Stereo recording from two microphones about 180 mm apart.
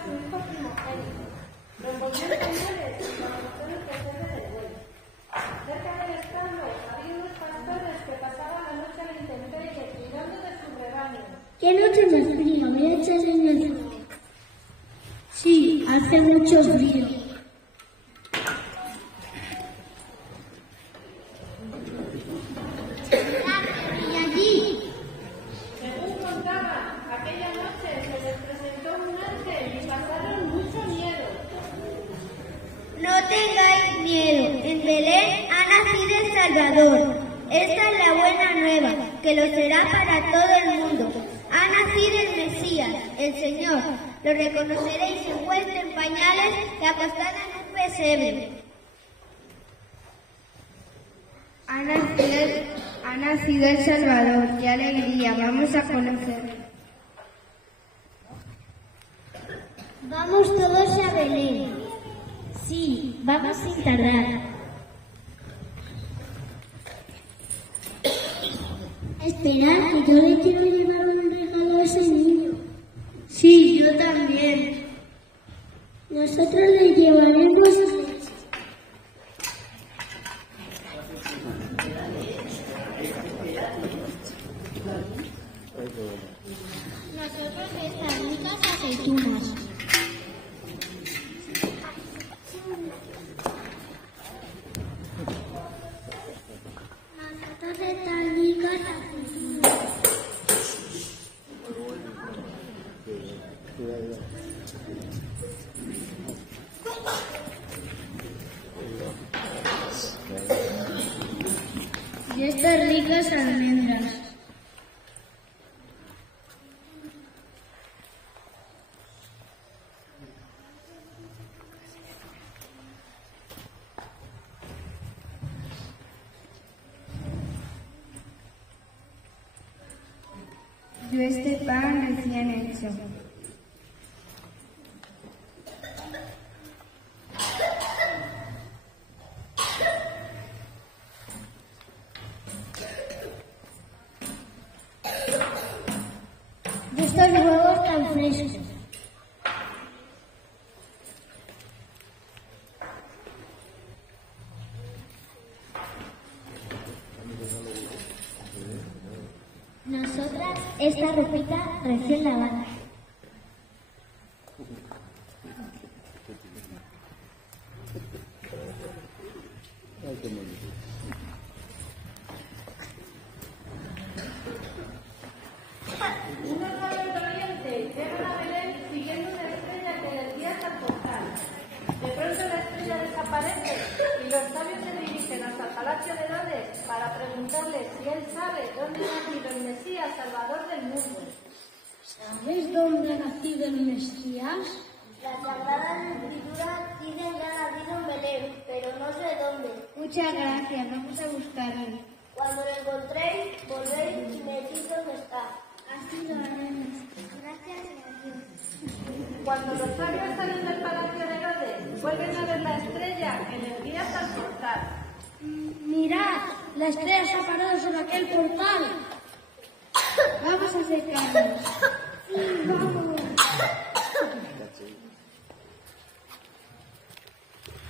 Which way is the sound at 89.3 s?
25° right (ahead or behind).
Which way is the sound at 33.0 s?
40° left (ahead or behind).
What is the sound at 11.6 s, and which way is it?
A woman's voice, 70° left (ahead or behind).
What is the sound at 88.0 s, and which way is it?
Children playing, 25° right (ahead or behind).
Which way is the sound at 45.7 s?
40° left (ahead or behind).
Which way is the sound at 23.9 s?
70° left (ahead or behind).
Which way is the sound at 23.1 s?
75° right (ahead or behind).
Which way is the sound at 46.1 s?
40° left (ahead or behind).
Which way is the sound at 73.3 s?
65° left (ahead or behind).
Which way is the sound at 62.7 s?
35° left (ahead or behind).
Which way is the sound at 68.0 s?
70° right (ahead or behind).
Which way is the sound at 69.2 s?
70° left (ahead or behind).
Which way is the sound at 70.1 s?
70° left (ahead or behind).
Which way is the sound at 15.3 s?
65° left (ahead or behind).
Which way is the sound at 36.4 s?
40° left (ahead or behind).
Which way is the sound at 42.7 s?
45° left (ahead or behind).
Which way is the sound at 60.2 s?
35° left (ahead or behind).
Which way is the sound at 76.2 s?
70° left (ahead or behind).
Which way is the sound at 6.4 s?
40° left (ahead or behind).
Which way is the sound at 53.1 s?
45° left (ahead or behind).